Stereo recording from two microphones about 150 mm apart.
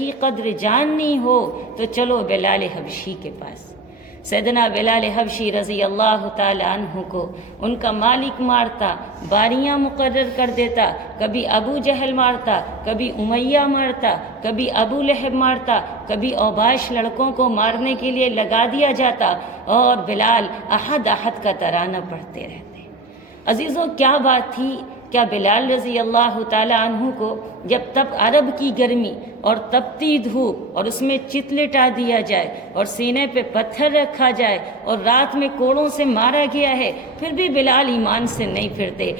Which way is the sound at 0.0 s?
60° left (ahead or behind).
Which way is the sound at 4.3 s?
70° left (ahead or behind).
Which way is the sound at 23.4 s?
60° left (ahead or behind).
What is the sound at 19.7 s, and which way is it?
A man's voice, 60° left (ahead or behind).